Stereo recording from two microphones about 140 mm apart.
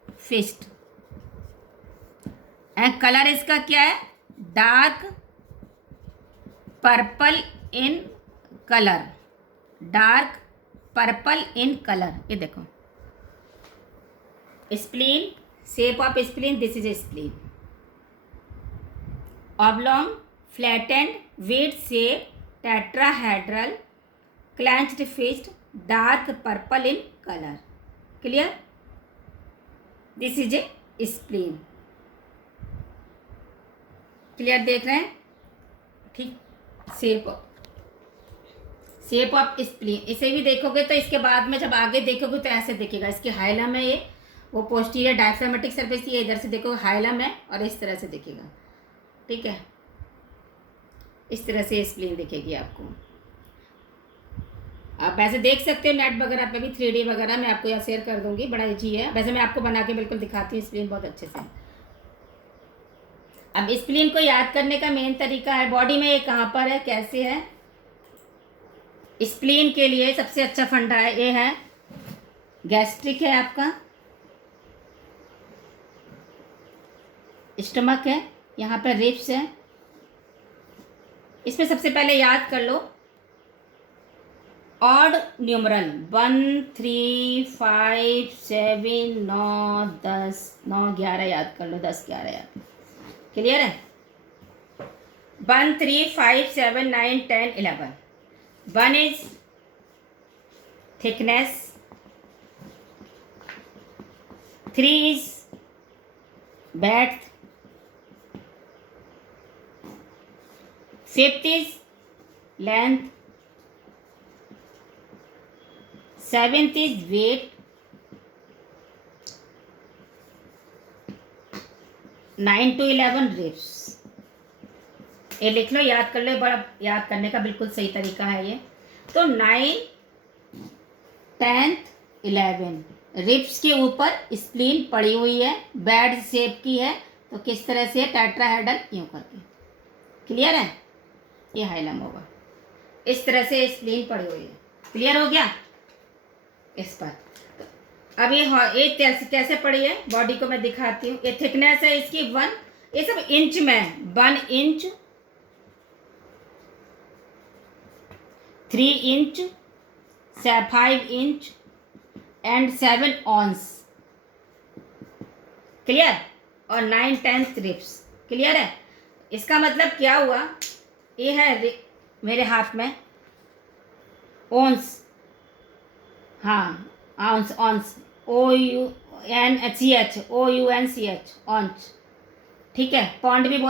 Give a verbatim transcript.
Fist. And colour इसका क्या है, dark purple in colour, dark purple in colour. ये देखो spleen, shape of spleen, this is spleen. ऑब्लोंग, flattened, weed shape, tetrahedral, clenched fist, dark purple in colour. Clear? This is a spleen. Clear देख रहे हैं? ठीक, shape shape of spleen. इसे भी देखोगे तो इसके बाद में जब आगे देखोगे तो ऐसे दिखेगा। इसकी हाइलम है, ये वो पोस्टीरियर डायफ्रामेटिक सरफेस, ये इधर से देखो हाइलम है और इस तरह से दिखेगा। ठीक है, इस तरह से स्प्लीन दिखेगी आपको। आप वैसे देख सकते हो नेट वगैरह पे भी, थ्री डी वगैरह मैं आपको यहाँ शेयर कर दूंगी, बड़ा ईजी है। वैसे मैं आपको बना के बिल्कुल दिखाती हूँ स्प्लीन बहुत अच्छे से। अब स्प्लीन को याद करने का मेन तरीका है, बॉडी में ये कहाँ पर है, कैसे है। स्प्लीन के लिए सबसे अच्छा फंडा है, ये है गैस्ट्रिक है आपका, स्टमक है, यहाँ पर रिब्स है। इसमें सबसे पहले याद कर लो odd numeral one three five seven नौ दस नौ ग्यारह याद कर लो, दस ग्यारह याद। क्लियर है? One three five seven nine ten eleven. One is thickness, three is breadth, fifth is length, seventh is weight, nine to eleven ribs। ये लिख लो, याद कर लो, बड़ा याद करने का बिल्कुल सही तरीका है ये। तो नाइन टेंथ इलेवन रिब्स के ऊपर स्प्लीन पड़ी हुई है, बैड शेप की है, तो किस तरह से टेट्राहेड्रल यूं करके। क्लियर है? ये हाइलम होगा, इस तरह से स्प्लीन पड़ी हुई है। क्लियर हो गया इस पर? तो अब ये ये कैसे कैसे पड़ी है, बॉडी को मैं दिखाती हूँ। ये थिकनेस है इसकी वन, ये सब इंच में, one inch, three inch, five inch and seven ऑन्स। Clear? और नाइन टेंथ रिब्स। क्लियर है? इसका मतलब क्या हुआ, ये है मेरे हाथ में ऑन्स, हाँ ऑन्स, ऑन्स ओ you N C H, O you N C H, ऑन्स। ठीक है? पॉन्ड भी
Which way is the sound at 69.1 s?
90° right.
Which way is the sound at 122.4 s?
50° right (ahead or behind).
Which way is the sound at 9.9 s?
85° right.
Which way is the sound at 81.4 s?
55° right (ahead or behind).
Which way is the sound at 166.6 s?
65° right (ahead or behind).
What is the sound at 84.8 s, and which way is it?
Speech, 60° right (ahead or behind).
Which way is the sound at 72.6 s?
45° right (ahead or behind).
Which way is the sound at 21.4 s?
90° right.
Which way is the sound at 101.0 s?
65° right (ahead or behind).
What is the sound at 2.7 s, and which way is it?
A woman's voice, 90° right.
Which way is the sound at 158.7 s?
40° right (ahead or behind).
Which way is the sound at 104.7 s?
55° right (ahead or behind).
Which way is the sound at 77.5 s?
55° right (ahead or behind).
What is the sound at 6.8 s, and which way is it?
A woman's voice, 90° right.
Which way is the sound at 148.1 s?
75° right (ahead or behind).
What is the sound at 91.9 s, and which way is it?
Speech, 55° right (ahead or behind).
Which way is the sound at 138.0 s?
35° right (ahead or behind).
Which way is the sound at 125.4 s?
65° right (ahead or behind).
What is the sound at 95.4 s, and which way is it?
A woman's voice, 85° right.